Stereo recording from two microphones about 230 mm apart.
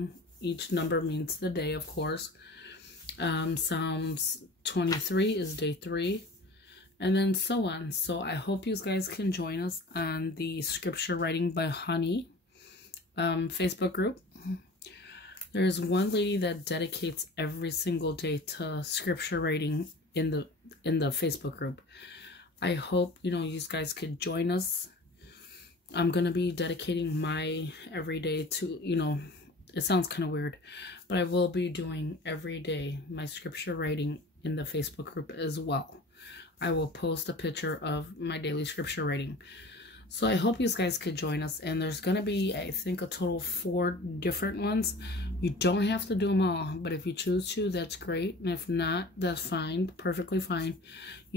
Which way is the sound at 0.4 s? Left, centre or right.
Left.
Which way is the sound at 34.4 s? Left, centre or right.
Left.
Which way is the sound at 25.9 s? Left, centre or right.
Left.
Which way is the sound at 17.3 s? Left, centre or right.
Left.